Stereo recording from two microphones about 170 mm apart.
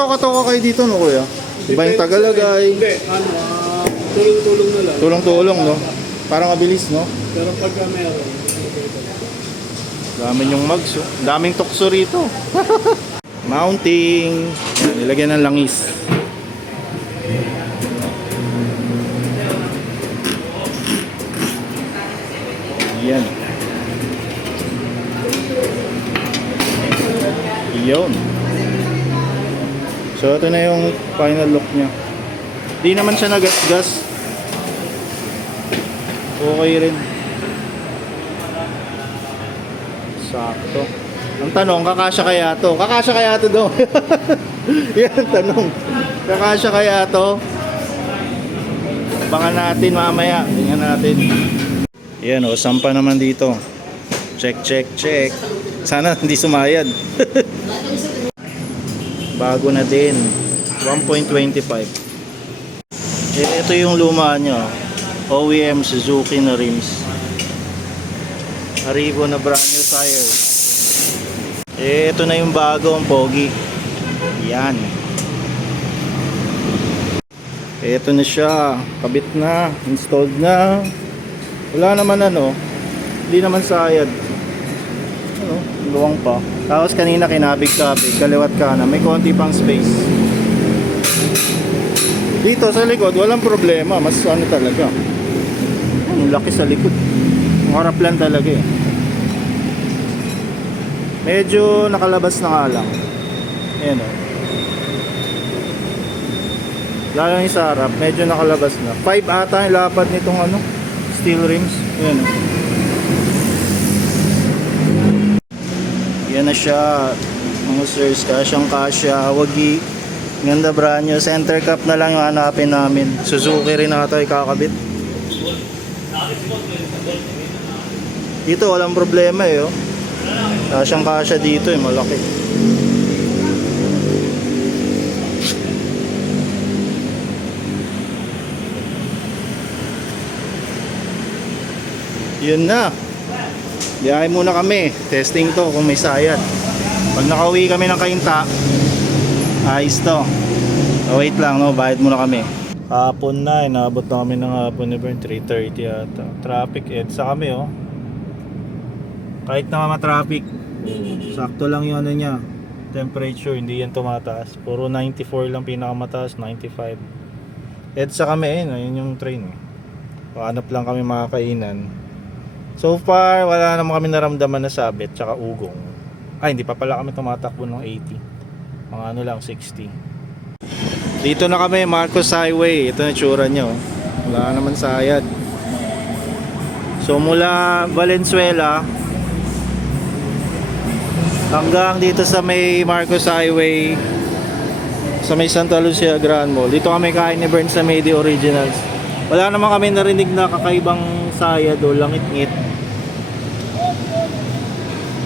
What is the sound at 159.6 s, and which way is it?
Speech, centre (ahead or behind).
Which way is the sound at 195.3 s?
Centre (ahead or behind).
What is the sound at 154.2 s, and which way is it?
Speech, 15° right (ahead or behind).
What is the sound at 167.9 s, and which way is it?
Speech, centre (ahead or behind).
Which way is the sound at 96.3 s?
10° right (ahead or behind).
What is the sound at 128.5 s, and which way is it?
Speech, 20° right (ahead or behind).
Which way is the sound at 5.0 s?
5° right (ahead or behind).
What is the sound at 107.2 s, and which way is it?
Speech, 10° right (ahead or behind).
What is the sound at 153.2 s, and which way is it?
Speech, 40° right (ahead or behind).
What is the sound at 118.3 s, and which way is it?
Speech, 25° right (ahead or behind).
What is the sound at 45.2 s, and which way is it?
Speech, 20° right (ahead or behind).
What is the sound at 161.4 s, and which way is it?
Speech, 15° right (ahead or behind).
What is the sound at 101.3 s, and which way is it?
Speech, 10° right (ahead or behind).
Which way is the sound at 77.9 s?
10° right (ahead or behind).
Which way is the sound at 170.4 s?
5° left (ahead or behind).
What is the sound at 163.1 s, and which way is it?
Speech, 5° right (ahead or behind).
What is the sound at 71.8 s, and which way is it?
Speech, 5° left (ahead or behind).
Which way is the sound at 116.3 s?
20° right (ahead or behind).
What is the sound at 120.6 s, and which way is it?
A man's voice, 15° right (ahead or behind).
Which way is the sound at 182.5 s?
5° right (ahead or behind).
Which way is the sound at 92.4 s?
20° right (ahead or behind).